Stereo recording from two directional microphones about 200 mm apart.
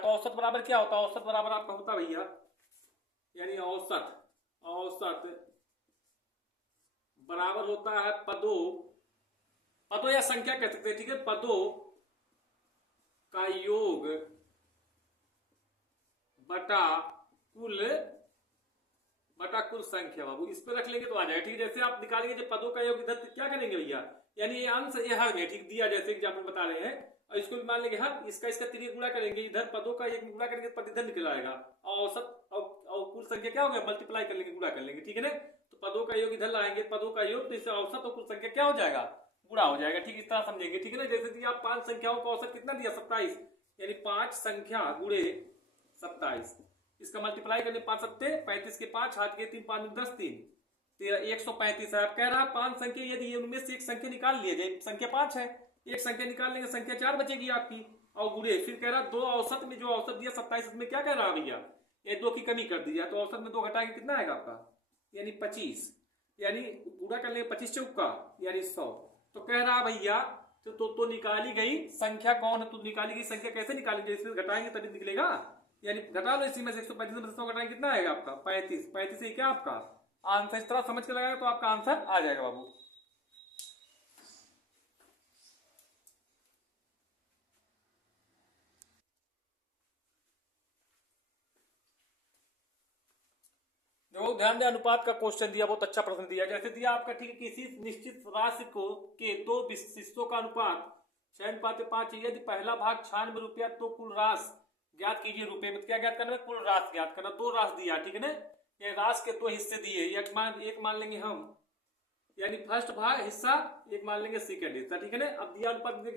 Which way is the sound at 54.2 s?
25° left (ahead or behind).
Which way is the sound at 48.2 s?
20° left (ahead or behind).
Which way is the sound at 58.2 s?
15° left (ahead or behind).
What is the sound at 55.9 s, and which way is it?
Speech, 15° left (ahead or behind).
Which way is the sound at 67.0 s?
15° left (ahead or behind).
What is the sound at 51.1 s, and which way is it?
Speech, 20° left (ahead or behind).